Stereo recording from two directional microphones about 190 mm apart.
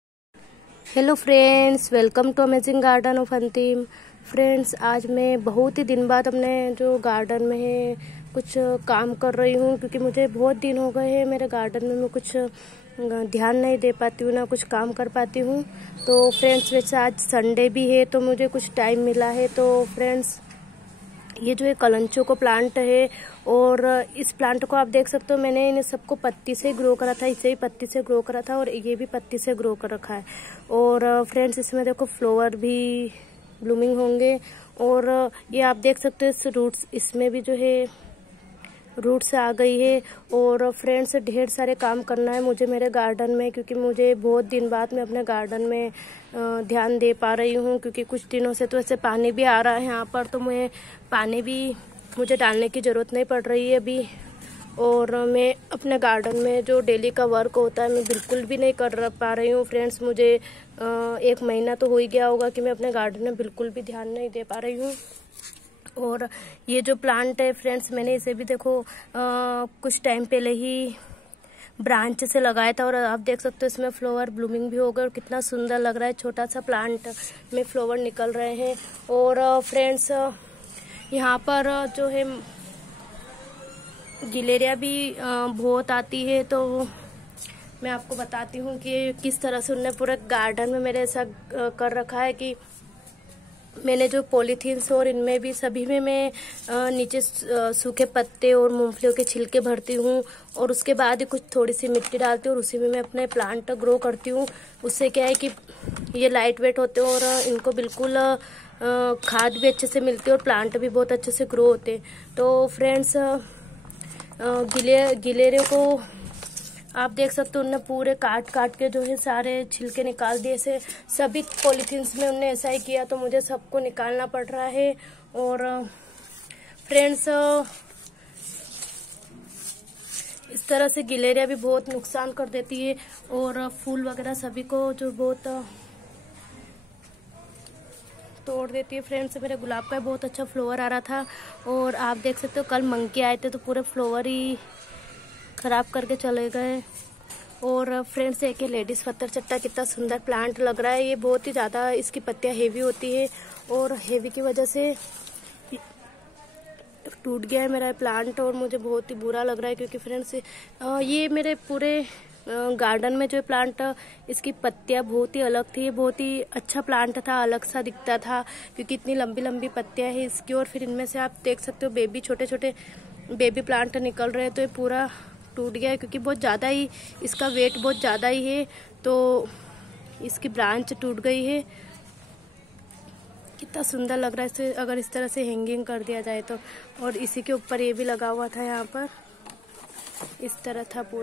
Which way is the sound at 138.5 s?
5° left (ahead or behind).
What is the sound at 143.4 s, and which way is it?
A woman's voice, 5° left (ahead or behind).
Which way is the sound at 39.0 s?
10° left (ahead or behind).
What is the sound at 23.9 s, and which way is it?
A woman's voice, 10° left (ahead or behind).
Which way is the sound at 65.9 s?
10° left (ahead or behind).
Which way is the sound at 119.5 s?
5° left (ahead or behind).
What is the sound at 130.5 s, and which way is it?
A woman's voice, 10° left (ahead or behind).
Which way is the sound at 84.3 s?
10° left (ahead or behind).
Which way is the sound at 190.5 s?
5° left (ahead or behind).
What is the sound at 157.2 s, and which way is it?
Speech, 15° left (ahead or behind).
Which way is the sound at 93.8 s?
Centre (ahead or behind).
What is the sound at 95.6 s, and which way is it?
Speech, centre (ahead or behind).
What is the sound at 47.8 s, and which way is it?
A woman's voice, centre (ahead or behind).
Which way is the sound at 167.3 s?
5° left (ahead or behind).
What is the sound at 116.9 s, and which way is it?
A woman's voice, centre (ahead or behind).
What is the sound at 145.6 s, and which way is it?
A woman's voice, 10° left (ahead or behind).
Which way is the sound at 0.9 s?
20° left (ahead or behind).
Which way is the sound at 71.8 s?
10° left (ahead or behind).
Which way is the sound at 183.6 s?
Centre (ahead or behind).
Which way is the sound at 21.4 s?
10° left (ahead or behind).